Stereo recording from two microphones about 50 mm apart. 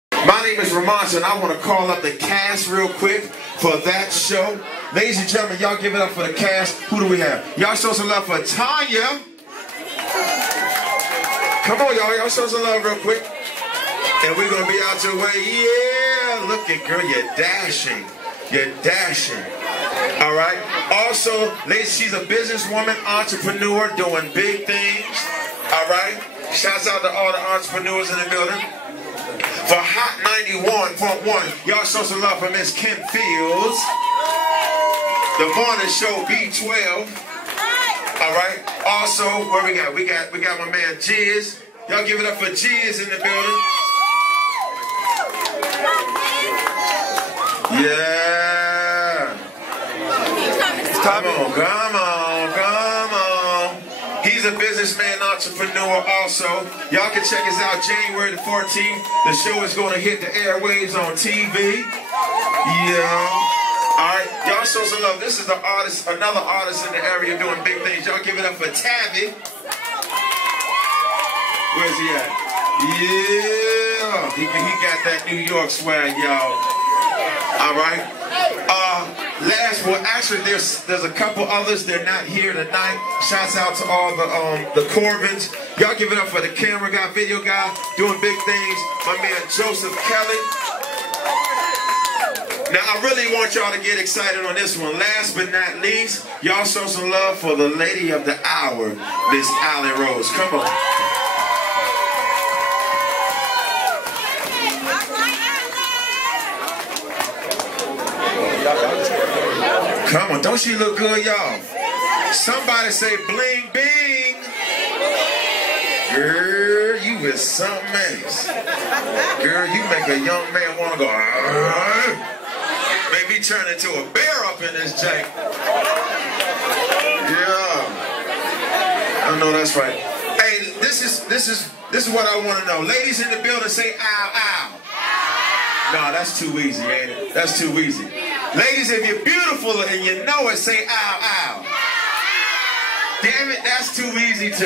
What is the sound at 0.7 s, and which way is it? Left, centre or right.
A man's voice, right.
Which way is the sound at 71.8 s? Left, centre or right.
Left.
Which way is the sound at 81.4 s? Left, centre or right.
Left.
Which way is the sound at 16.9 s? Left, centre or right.
Left.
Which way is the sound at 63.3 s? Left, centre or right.
Right.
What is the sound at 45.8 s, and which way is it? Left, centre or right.
Run, centre.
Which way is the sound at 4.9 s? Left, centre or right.
Centre.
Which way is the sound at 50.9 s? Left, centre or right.
Centre.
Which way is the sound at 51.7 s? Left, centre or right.
Left.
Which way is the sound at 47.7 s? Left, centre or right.
Centre.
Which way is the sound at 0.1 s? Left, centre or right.
Right.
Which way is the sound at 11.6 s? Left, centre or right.
Left.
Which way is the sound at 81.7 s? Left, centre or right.
Left.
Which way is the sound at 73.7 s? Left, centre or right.
Left.